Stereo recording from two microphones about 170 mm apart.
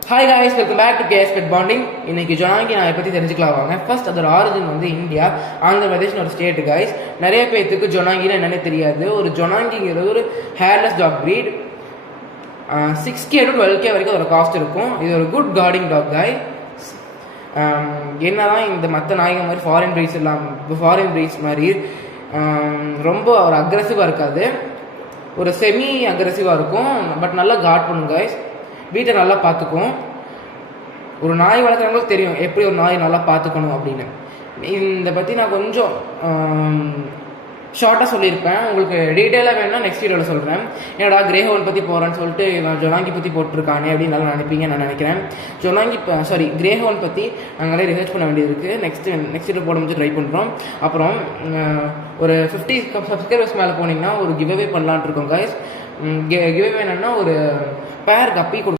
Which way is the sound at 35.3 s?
50° left (ahead or behind).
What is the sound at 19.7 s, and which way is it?
Speech, 45° left (ahead or behind).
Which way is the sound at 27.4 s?
50° left (ahead or behind).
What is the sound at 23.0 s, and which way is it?
Speech, 50° left (ahead or behind).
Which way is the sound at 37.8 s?
50° left (ahead or behind).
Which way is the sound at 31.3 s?
50° left (ahead or behind).